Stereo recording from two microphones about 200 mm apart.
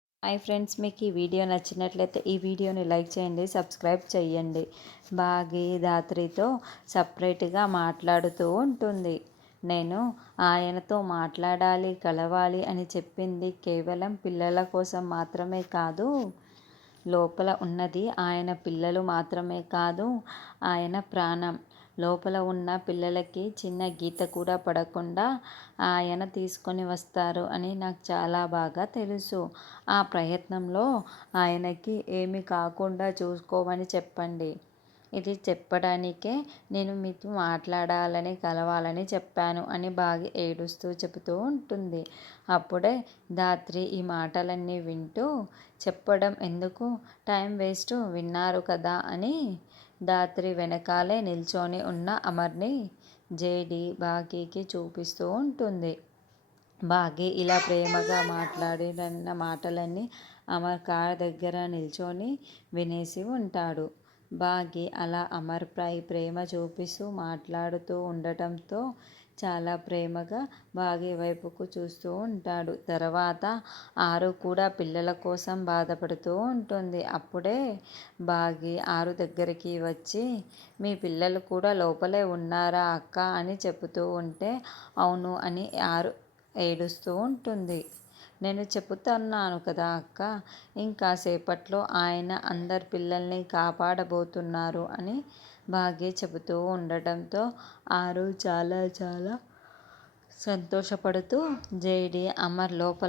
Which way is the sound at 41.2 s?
15° left (ahead or behind).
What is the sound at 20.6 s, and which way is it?
A woman's voice, 15° left (ahead or behind).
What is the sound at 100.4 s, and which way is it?
Speech, 15° left (ahead or behind).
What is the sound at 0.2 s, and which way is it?
A woman's voice, 35° left (ahead or behind).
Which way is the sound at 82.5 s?
20° left (ahead or behind).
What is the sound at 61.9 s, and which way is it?
Speech, 20° left (ahead or behind).